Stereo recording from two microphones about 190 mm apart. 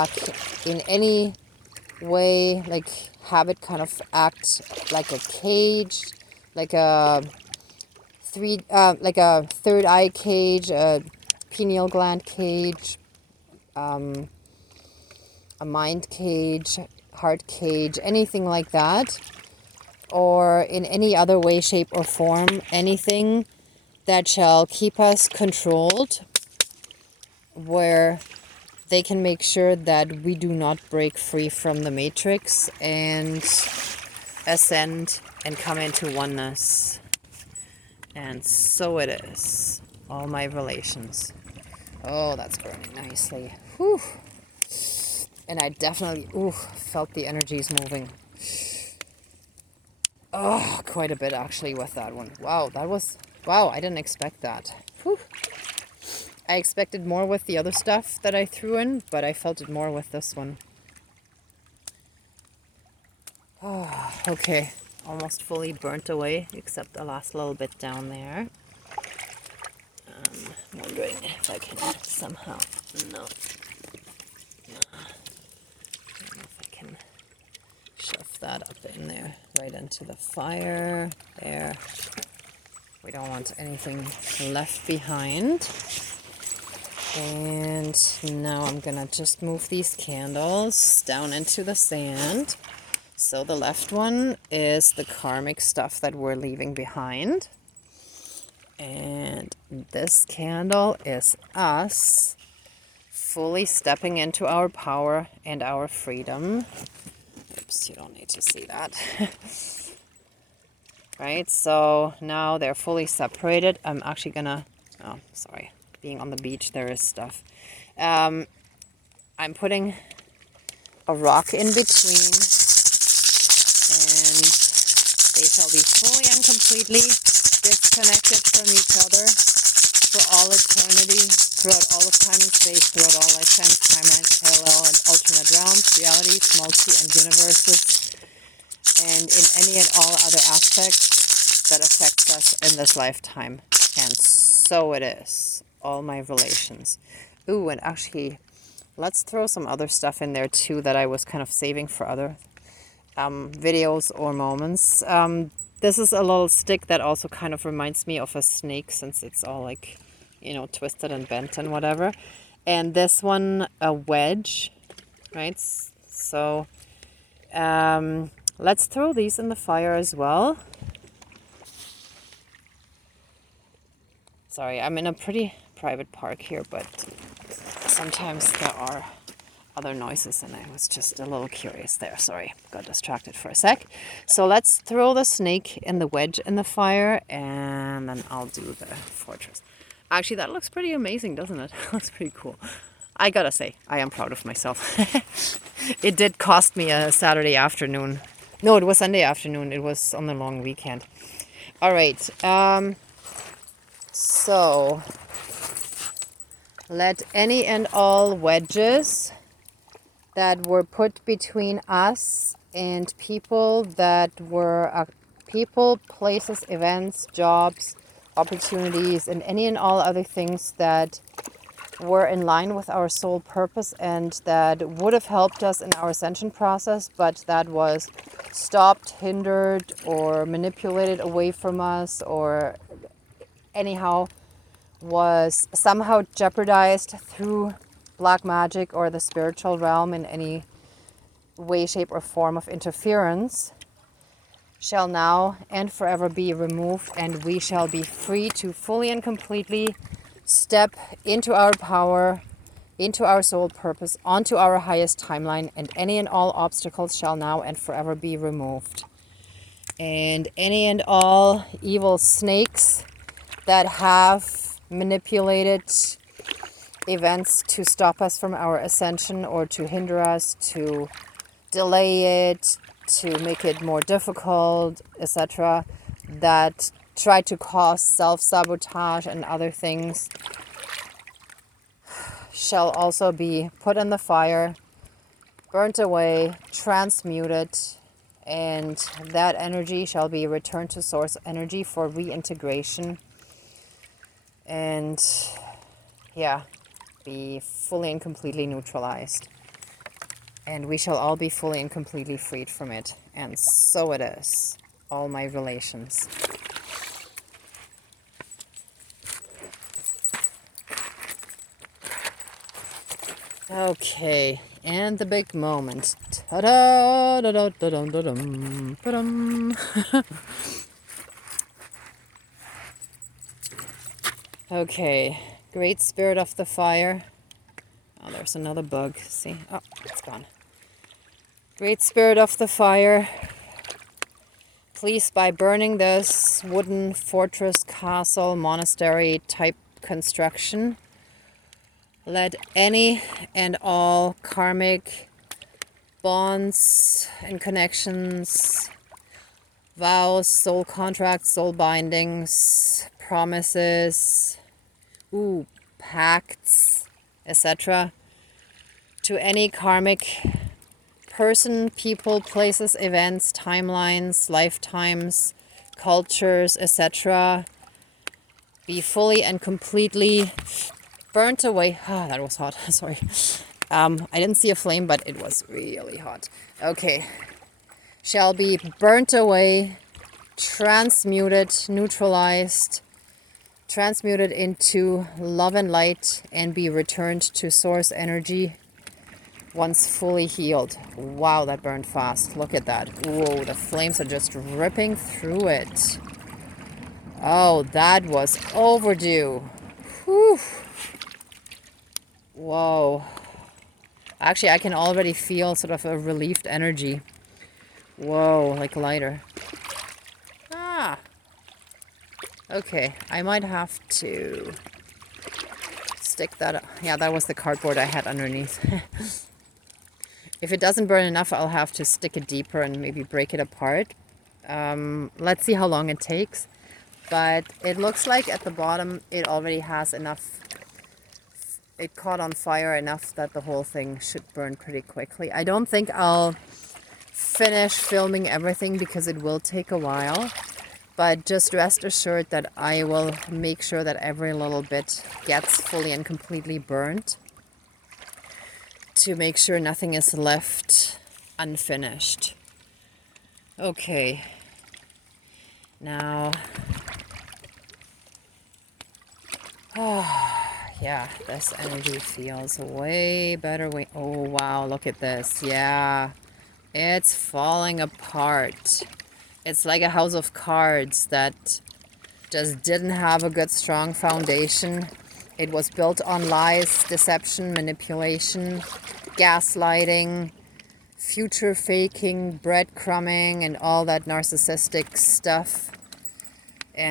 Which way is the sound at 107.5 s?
50° left (ahead or behind).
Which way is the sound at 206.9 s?
15° right (ahead or behind).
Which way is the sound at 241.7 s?
20° right (ahead or behind).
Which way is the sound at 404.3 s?
25° left (ahead or behind).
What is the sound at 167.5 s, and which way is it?
Speech, 10° left (ahead or behind).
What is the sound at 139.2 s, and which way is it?
Speech, 10° left (ahead or behind).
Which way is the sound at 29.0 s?
25° left (ahead or behind).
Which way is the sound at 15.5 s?
20° left (ahead or behind).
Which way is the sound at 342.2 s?
30° left (ahead or behind).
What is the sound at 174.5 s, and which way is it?
Speech, 5° left (ahead or behind).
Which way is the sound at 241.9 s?
Centre (ahead or behind).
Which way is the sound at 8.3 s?
20° left (ahead or behind).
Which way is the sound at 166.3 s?
5° left (ahead or behind).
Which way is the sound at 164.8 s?
10° left (ahead or behind).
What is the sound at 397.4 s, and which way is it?
Speech, 25° left (ahead or behind).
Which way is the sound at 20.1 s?
20° left (ahead or behind).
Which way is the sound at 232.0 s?
Centre (ahead or behind).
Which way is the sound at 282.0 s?
15° left (ahead or behind).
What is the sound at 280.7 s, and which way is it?
Trickle, 5° right (ahead or behind).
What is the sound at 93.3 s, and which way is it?
Speech, 35° left (ahead or behind).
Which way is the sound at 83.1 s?
20° left (ahead or behind).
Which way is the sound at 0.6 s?
25° left (ahead or behind).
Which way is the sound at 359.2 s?
30° left (ahead or behind).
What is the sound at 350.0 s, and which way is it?
Speech, 25° left (ahead or behind).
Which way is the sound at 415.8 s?
Centre (ahead or behind).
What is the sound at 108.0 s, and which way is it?
Speech, 35° left (ahead or behind).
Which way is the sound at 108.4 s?
55° left (ahead or behind).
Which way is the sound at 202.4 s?
15° right (ahead or behind).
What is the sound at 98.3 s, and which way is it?
Speech, 25° left (ahead or behind).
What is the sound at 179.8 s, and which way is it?
Speech, centre (ahead or behind).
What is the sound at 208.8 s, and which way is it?
Speech, 10° right (ahead or behind).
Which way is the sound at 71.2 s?
10° right (ahead or behind).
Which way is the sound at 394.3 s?
20° left (ahead or behind).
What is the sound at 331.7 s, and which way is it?
Speech, 20° left (ahead or behind).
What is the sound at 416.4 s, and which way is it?
Speech, 20° left (ahead or behind).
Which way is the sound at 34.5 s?
15° left (ahead or behind).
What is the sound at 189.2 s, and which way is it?
Speech, centre (ahead or behind).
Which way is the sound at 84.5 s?
35° left (ahead or behind).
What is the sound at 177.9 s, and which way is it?
Speech, 15° left (ahead or behind).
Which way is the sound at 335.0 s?
25° left (ahead or behind).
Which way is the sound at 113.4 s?
10° right (ahead or behind).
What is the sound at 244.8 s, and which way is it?
Speech, 5° right (ahead or behind).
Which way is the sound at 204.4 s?
20° right (ahead or behind).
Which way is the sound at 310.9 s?
5° left (ahead or behind).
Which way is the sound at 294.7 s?
15° left (ahead or behind).